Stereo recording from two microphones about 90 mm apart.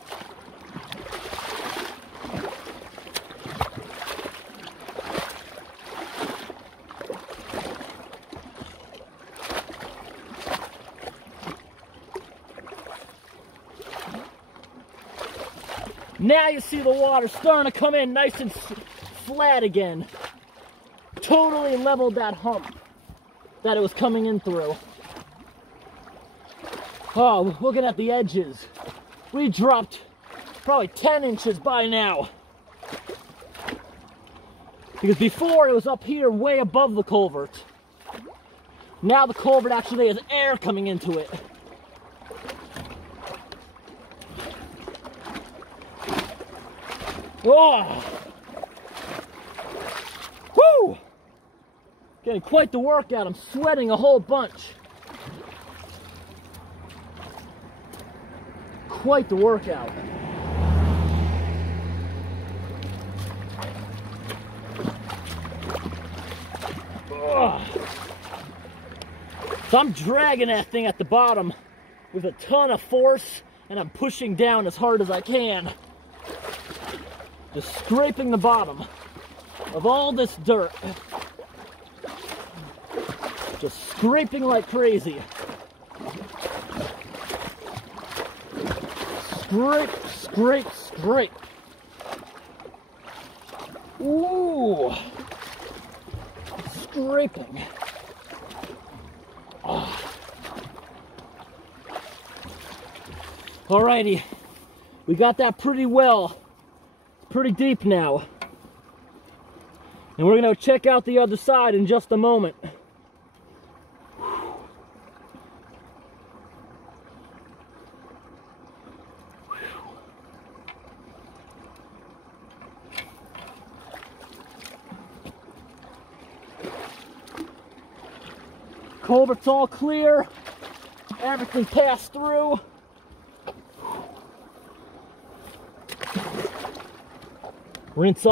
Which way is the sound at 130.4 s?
10° left (ahead or behind).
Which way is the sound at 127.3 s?
5° left (ahead or behind).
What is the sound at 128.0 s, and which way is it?
Boat, 10° left (ahead or behind).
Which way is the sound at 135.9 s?
20° left (ahead or behind).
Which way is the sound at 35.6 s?
75° left (ahead or behind).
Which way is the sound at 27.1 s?
70° left (ahead or behind).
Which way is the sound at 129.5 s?
40° left (ahead or behind).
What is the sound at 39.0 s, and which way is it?
Speech, 90° left.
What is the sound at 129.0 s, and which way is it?
Speech, 25° left (ahead or behind).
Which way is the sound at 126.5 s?
20° left (ahead or behind).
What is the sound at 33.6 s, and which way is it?
Boat, 15° right (ahead or behind).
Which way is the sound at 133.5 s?
60° left (ahead or behind).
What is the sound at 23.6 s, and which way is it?
Speech, 75° left (ahead or behind).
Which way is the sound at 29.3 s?
65° left (ahead or behind).